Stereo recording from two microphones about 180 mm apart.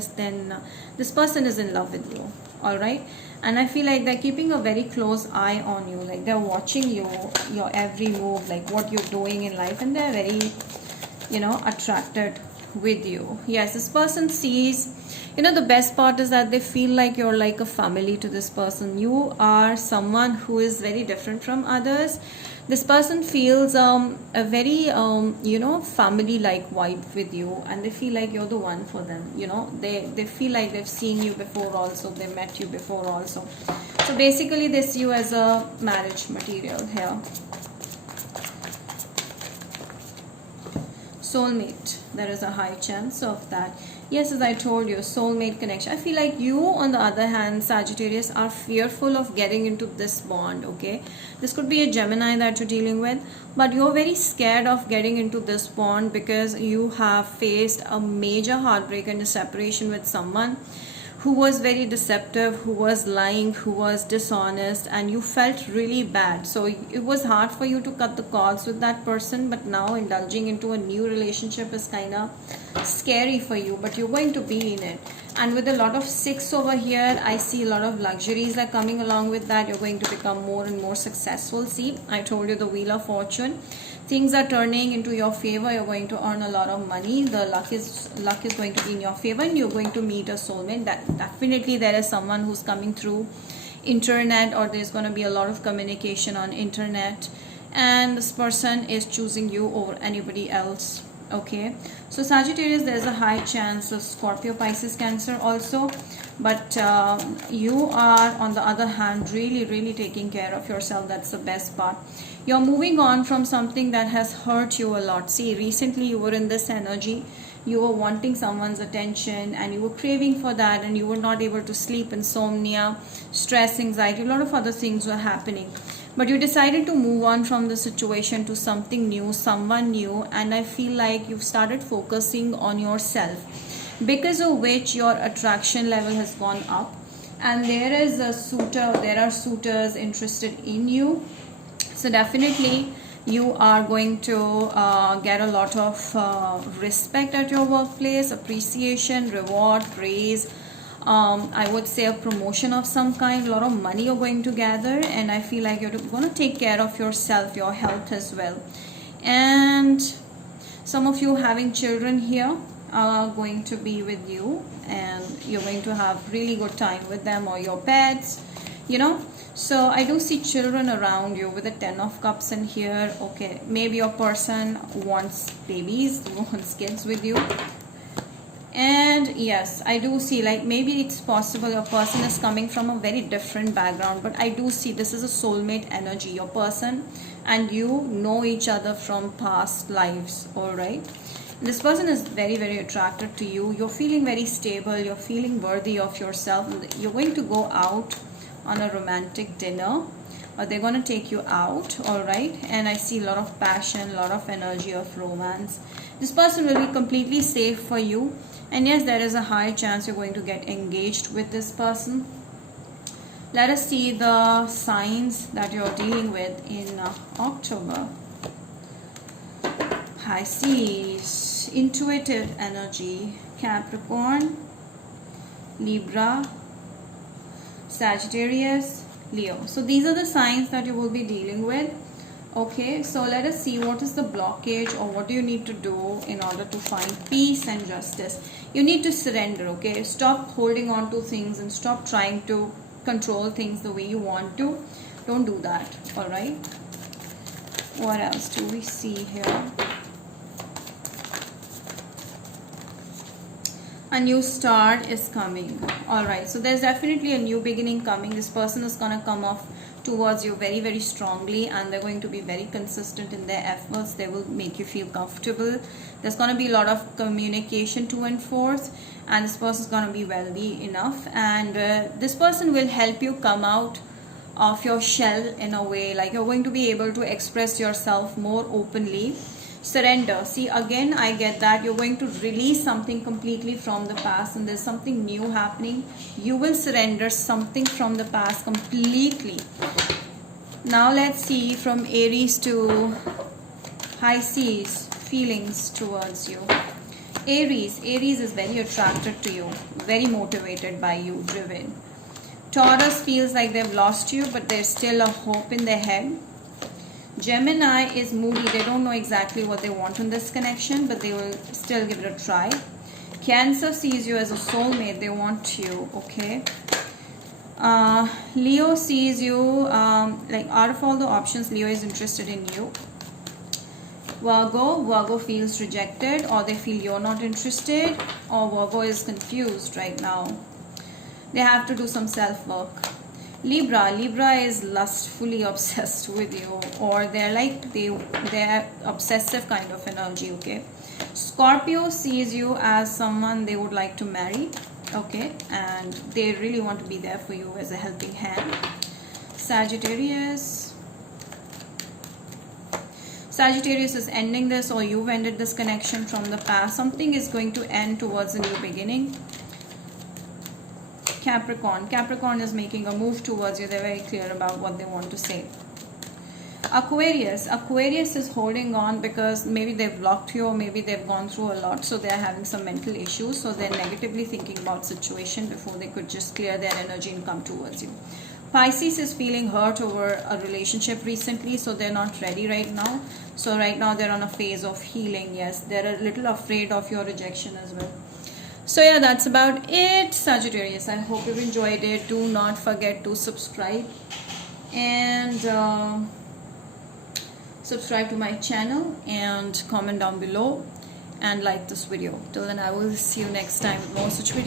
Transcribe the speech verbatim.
then uh, this person is in love with you. All right, and I feel like they're keeping a very close eye on you, like they're watching you, your every move, like what you're doing in life, and they're very, you know, attracted with you. Yes, this person sees, you know, the best part is that they feel like you're like a family to this person. You are someone who is very different from others. This person feels um, a very, um, you know, family-like vibe with you, and they feel like you're the one for them. You know, they, they feel like they've seen you before also, they met you before also. So basically they see you as a marriage material here. Soulmate, there is a high chance of that. Yes, as I told you, soulmate connection. I feel like you, on the other hand, Sagittarius, are fearful of getting into this bond, okay? This could be a Gemini that you're dealing with, but you're very scared of getting into this bond because you have faced a major heartbreak and a separation with someone who was very deceptive, who was lying, who was dishonest, and you felt really bad. So it was hard for you to cut the cords with that person, but now indulging into a new relationship is kind of scary for you, but you're going to be in it. And with a lot of six over here, I see a lot of luxuries are coming along with that. You're going to become more and more successful. See, I told you the Wheel of Fortune. Things are turning into your favor. You're going to earn a lot of money. The luck is luck is going to be in your favor, and you're going to meet a soulmate. That definitely there is someone who's coming through internet, or there's going to be a lot of communication on internet, and this person is choosing you over anybody else. Okay, so Sagittarius, there's a high chance of Scorpio, Pisces, Cancer also, but uh, you are on the other hand really really taking care of yourself. That's the best part. You're moving on from something that has hurt you a lot. See, recently you were in this energy, you were wanting someone's attention and you were craving for that, and you were not able to sleep, insomnia, stress, anxiety, a lot of other things were happening. But you decided to move on from the situation to something new, someone new, and I feel like you've started focusing on yourself, because of which your attraction level has gone up, and there is a suitor, there are suitors interested in you. So definitely you are going to uh, get a lot of uh, respect at your workplace, appreciation, reward, praise. Um, I would say a promotion of some kind, a lot of money you're going to gather, and I feel like you're going to take care of yourself, your health as well. And some of you having children here are going to be with you, and you're going to have really good time with them, or your pets, you know. So I do see children around you with a ten of cups in here. Okay, maybe your person wants babies, wants kids with you. And yes, I do see, like, maybe it's possible your person is coming from a very different background, but I do see this is a soulmate energy. Your person and you know each other from past lives. All right, this person is very very attracted to you. You're feeling very stable, you're feeling worthy of yourself. You're going to go out on a romantic dinner, or they're going to take you out. All right, and I see a lot of passion, a lot of energy of romance. This person will be completely safe for you. And yes, there is a high chance you're going to get engaged with this person. Let us see the signs that you're dealing with in uh, October. Pisces, intuitive energy. Capricorn, Libra, Sagittarius, Leo. So these are the signs that you will be dealing with. Okay, so let us see what is the blockage or what do you need to do in order to find peace and justice. You need to surrender, okay? Stop holding on to things and stop trying to control things the way you want to. Don't do that, all right? What else do we see here? A new start is coming. All right, so there's definitely a new beginning coming. This person is going to come off towards you very, very strongly, and they're going to be very consistent in their efforts. They will make you feel comfortable. There's going to be a lot of communication to and forth, and this person is going to be wealthy enough, and uh, this person will help you come out of your shell in a way, like you're going to be able to express yourself more openly. Surrender. See, again I get that you're going to release something completely from the past, and there's something new happening. You will surrender something from the past completely. Now let's see from Aries to Pisces, feelings towards you. Aries, Aries is very attracted to you, very motivated by you, driven. Taurus feels like they've lost you, but there's still a hope in their head. Gemini is moody. They don't know exactly what they want in this connection, but they will still give it a try. Cancer sees you as a soulmate. They want you, okay? Uh, Leo sees you, um, like out of all the options, Leo is interested in you. Virgo, Virgo feels rejected, or they feel you're not interested, or Virgo is confused right now. They have to do some self-work. Libra, Libra is lustfully obsessed with you, or they're like, they, they're obsessive kind of energy, okay? Scorpio sees you as someone they would like to marry, okay? And they really want to be there for you as a helping hand. Sagittarius. Sagittarius is ending this, or you've ended this connection from the past. Something is going to end towards a new beginning. Capricorn. Capricorn is making a move towards you. They're very clear about what they want to say. Aquarius. Aquarius is holding on because maybe they've blocked you, or maybe they've gone through a lot, so they're having some mental issues. So they're negatively thinking about situation before they could just clear their energy and come towards you. Pisces is feeling hurt over a relationship recently, so they're not ready right now. So right now they're on a phase of healing. Yes, they're a little afraid of your rejection as well. So yeah, that's about it, Sagittarius. I hope you've enjoyed it. Do not forget to subscribe and uh, subscribe to my channel and comment down below and like this video. Till then, I will see you next time with more such videos.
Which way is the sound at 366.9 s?
60° right (ahead or behind).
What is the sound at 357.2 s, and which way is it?
A woman's voice, 65° right (ahead or behind).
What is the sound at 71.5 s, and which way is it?
A woman's voice, 65° right (ahead or behind).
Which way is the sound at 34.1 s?
60° right (ahead or behind).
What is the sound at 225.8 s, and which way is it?
A woman's voice, 60° right (ahead or behind).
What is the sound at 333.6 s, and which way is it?
A woman's voice, 55° right (ahead or behind).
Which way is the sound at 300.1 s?
60° right (ahead or behind).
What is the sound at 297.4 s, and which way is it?
A woman's voice, 55° right (ahead or behind).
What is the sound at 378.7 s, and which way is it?
A woman's voice, 55° right (ahead or behind).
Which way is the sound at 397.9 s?
65° right (ahead or behind).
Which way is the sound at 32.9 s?
60° right (ahead or behind).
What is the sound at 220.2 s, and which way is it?
A woman's voice, 60° right (ahead or behind).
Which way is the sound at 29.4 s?
65° right (ahead or behind).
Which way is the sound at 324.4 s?
55° right (ahead or behind).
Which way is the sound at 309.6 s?
60° right (ahead or behind).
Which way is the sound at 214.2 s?
60° right (ahead or behind).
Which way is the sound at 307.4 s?
55° right (ahead or behind).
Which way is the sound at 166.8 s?
60° right (ahead or behind).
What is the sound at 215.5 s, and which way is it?
A woman's voice, 60° right (ahead or behind).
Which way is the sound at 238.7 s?
60° right (ahead or behind).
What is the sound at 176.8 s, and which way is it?
A woman's voice, 65° right (ahead or behind).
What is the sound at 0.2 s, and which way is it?
A woman's voice, 75° right (ahead or behind).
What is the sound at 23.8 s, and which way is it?
Speech, 60° right (ahead or behind).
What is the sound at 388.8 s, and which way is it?
A woman's voice, 65° right (ahead or behind).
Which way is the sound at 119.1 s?
55° right (ahead or behind).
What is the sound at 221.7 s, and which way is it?
A woman's voice, 60° right (ahead or behind).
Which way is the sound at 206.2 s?
55° right (ahead or behind).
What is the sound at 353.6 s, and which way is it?
A woman's voice, 60° right (ahead or behind).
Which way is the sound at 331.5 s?
60° right (ahead or behind).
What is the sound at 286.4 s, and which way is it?
A woman's voice, 65° right (ahead or behind).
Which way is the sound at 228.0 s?
55° right (ahead or behind).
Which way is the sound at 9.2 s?
55° right (ahead or behind).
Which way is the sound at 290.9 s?
60° right (ahead or behind).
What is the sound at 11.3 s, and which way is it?
A woman's voice, 55° right (ahead or behind).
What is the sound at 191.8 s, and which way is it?
A woman's voice, 60° right (ahead or behind).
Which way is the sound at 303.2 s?
60° right (ahead or behind).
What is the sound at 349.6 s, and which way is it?
A woman's voice, 60° right (ahead or behind).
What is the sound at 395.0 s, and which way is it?
A woman's voice, 65° right (ahead or behind).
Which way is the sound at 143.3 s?
65° right (ahead or behind).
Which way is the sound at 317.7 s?
60° right (ahead or behind).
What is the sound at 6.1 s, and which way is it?
A woman's voice, 55° right (ahead or behind).